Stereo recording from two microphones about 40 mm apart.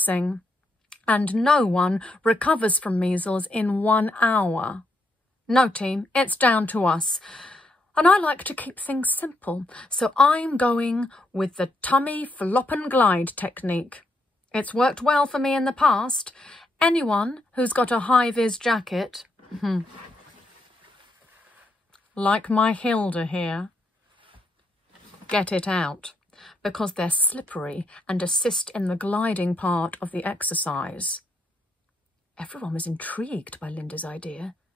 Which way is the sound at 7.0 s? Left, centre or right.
Centre.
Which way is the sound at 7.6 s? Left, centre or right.
Left.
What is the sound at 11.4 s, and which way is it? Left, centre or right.
A woman's voice, centre.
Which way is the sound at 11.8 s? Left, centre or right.
Left.